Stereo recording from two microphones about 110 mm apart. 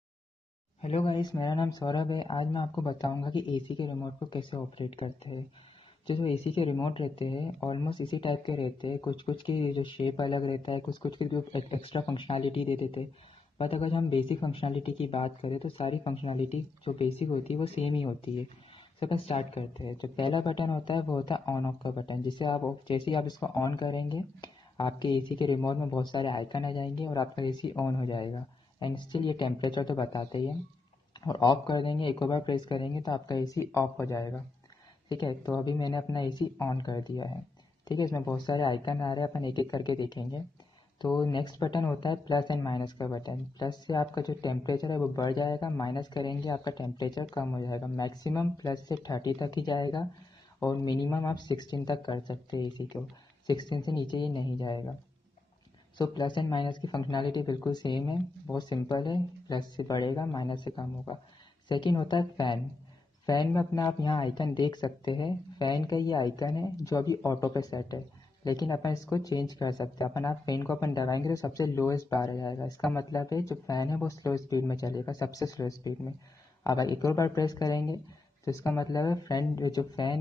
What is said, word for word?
Hello guys, मेरा नाम सौरभ है। आज मैं आपको बताऊंगा कि एसी के रिमोट को कैसे ऑपरेट करते हैं। जो जो एसी के रिमोट रहते हैं ऑलमोस्ट इसी टाइप के रहते हैं। कुछ कुछ की जो शेप अलग रहता है, कुछ कुछ की जो एक्स्ट्रा फंक्शनैलिटी दे देते हैं। बट अगर हम बेसिक फंक्शनैलिटी की बात करें तो सारी फंक्शनैलिटी जो बेसिक होती है वो सेम ही होती है। तो अपन स्टार्ट करते हैं। जो पहला बटन होता है वो होता है ऑन ऑफ का बटन, जिससे आप जैसे ही आप इसको ऑन करेंगे आपके एसी के रिमोट में बहुत सारे आइकन आ जाएंगे और आपका एसी ऑन हो जाएगा। एंड स्टिल ये टेम्परेचर तो बताते ही है। और ऑफ कर देंगे, एक बार प्रेस करेंगे तो आपका एसी ऑफ हो जाएगा। ठीक है, तो अभी मैंने अपना एसी ऑन कर दिया है। ठीक है, इसमें बहुत सारे आइकन आ रहे हैं, अपन एक एक करके देखेंगे। तो नेक्स्ट बटन होता है प्लस एंड माइनस का बटन। प्लस से आपका जो टेम्परेचर है वो बढ़ जाएगा, माइनस करेंगे आपका टेम्परेचर कम हो जाएगा। मैक्सिमम प्लस से थर्टी तक ही जाएगा और मिनिमम आप सिक्सटीन तक कर सकते हैं एसी को। सिक्सटीन से नीचे ये नहीं जाएगा। सो प्लस एंड माइनस की फंक्शनैलिटी बिल्कुल सेम है, बहुत सिंपल है। प्लस से बढ़ेगा, माइनस से कम होगा। सेकंड होता है फ़ैन। फ़ैन में अपना आप यहाँ आइकन देख सकते हैं। फ़ैन का ये आइकन है जो अभी ऑटो पे सेट है, लेकिन अपन इसको चेंज कर सकते हैं। अपन आप फैन को अपन दबाएंगे तो सबसे लोएस्ट बार आ जाएगा। इसका मतलब है जो फ़ैन है वो स्लो स्पीड में चलेगा, सबसे स्लो स्पीड में। अब एक और बार प्रेस करेंगे तो इसका मतलब है फैन जो फैन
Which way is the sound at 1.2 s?
40° left (ahead or behind).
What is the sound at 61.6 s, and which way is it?
Speech, 45° left (ahead or behind).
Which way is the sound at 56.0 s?
40° left (ahead or behind).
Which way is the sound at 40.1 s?
40° left (ahead or behind).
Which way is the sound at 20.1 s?
50° left (ahead or behind).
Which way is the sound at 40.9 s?
40° left (ahead or behind).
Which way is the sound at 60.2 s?
40° left (ahead or behind).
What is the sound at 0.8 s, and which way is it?
Speech, 65° left (ahead or behind).